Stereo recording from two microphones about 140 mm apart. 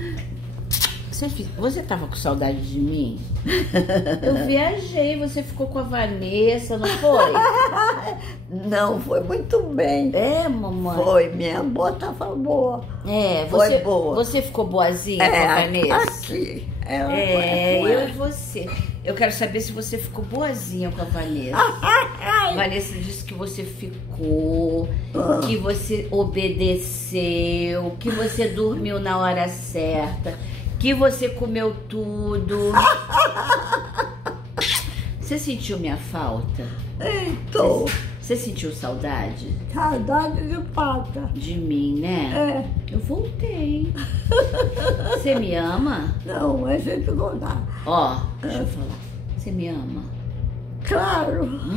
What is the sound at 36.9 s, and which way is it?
A woman's voice, 15° right (ahead or behind).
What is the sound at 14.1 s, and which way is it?
A woman's voice, 30° left (ahead or behind).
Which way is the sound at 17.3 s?
25° left (ahead or behind).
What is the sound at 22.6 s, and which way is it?
A woman's voice, 5° left (ahead or behind).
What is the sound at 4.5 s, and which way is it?
A woman's voice, 30° left (ahead or behind).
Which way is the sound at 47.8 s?
5° left (ahead or behind).